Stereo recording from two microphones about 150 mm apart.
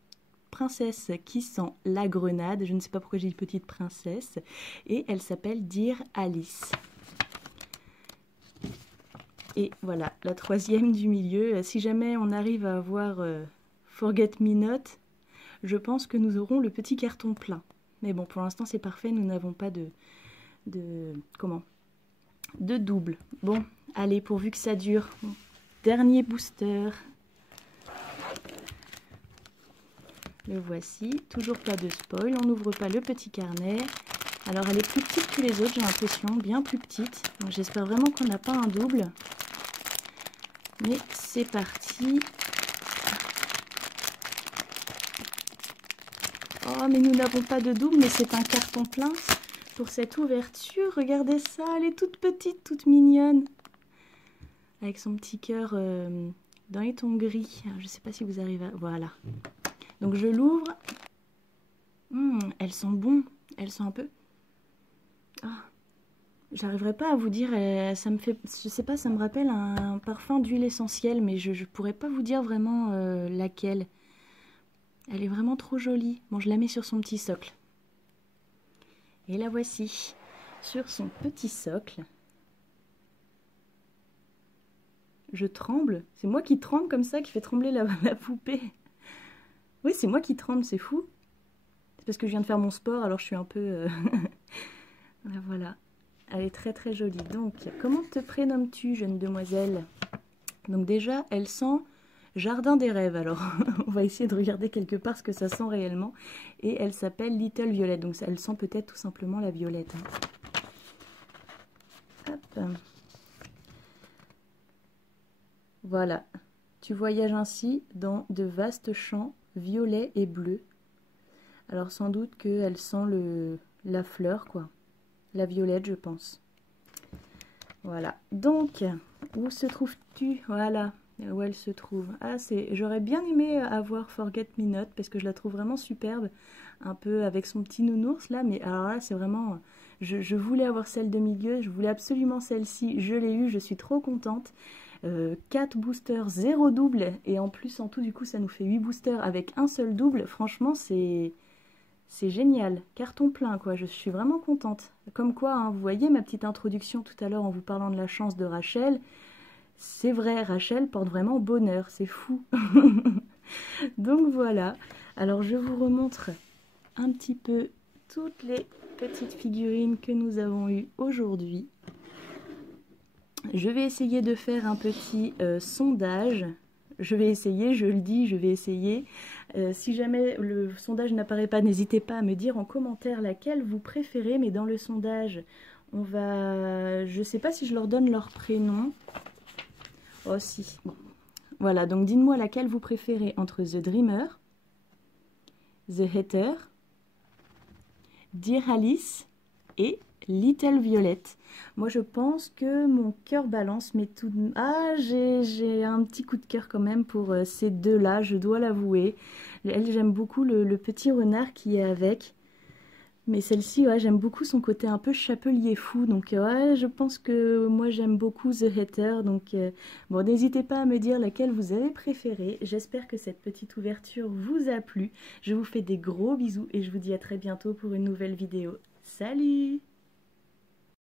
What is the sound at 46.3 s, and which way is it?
Speech, 5° right (ahead or behind).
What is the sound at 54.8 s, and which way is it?
Speech, centre (ahead or behind).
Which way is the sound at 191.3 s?
35° left (ahead or behind).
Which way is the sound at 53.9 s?
Centre (ahead or behind).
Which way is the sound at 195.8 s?
35° left (ahead or behind).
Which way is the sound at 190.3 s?
15° left (ahead or behind).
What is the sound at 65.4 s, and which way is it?
Speech, 15° right (ahead or behind).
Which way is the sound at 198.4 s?
35° left (ahead or behind).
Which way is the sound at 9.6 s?
Centre (ahead or behind).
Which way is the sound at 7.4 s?
25° left (ahead or behind).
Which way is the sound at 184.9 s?
10° left (ahead or behind).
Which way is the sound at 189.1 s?
40° left (ahead or behind).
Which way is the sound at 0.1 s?
Centre (ahead or behind).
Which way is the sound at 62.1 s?
5° right (ahead or behind).